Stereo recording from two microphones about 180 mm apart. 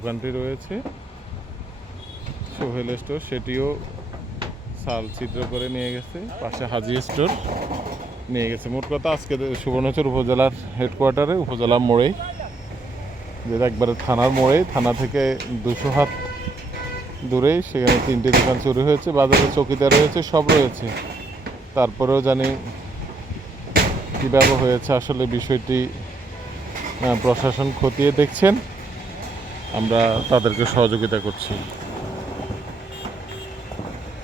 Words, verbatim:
দোকানটি রয়েছে সোহেল স্টোর, সেটিও সাল ছিদ্র করে নিয়ে গেছে। পাশে হাজি স্টোর নিয়ে গেছে। মোট কথা আজকে সুবর্ণচর উপজেলার হেডকোয়ার্টারে, উপজেলা মোড়ে, যেটা একবারে থানার মোড়ে, থানা থেকে দুশো হাত দূরেই, সেখানে তিনটে দোকান চুরি হয়েছে। বাজারে চৌকিদার রয়েছে, সব রয়েছে। তারপরেও জানি কীভাবে হয়েছে আসলে বিষয়টি প্রশাসন খতিয়ে দেখছেন, আমরা তাদেরকে সহযোগিতা করছি।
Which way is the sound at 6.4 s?
15° right (ahead or behind).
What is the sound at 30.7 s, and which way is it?
Speech, 35° right (ahead or behind).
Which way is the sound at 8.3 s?
15° right (ahead or behind).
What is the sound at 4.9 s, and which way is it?
Speech, 10° right (ahead or behind).